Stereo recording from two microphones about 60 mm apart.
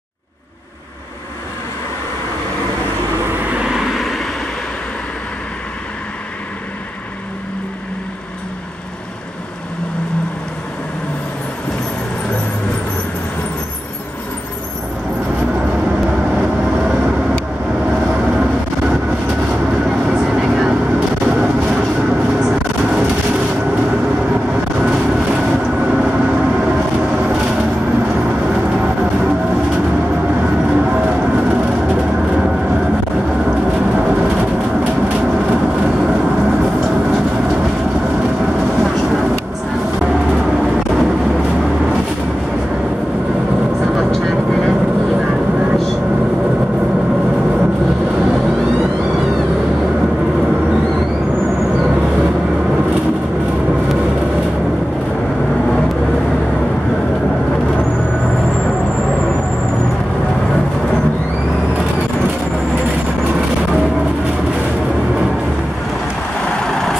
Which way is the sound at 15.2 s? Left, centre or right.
Centre.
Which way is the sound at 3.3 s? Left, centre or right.
Right.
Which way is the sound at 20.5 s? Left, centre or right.
Centre.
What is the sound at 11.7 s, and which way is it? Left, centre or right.
Vehicle, centre.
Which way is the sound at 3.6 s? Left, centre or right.
Centre.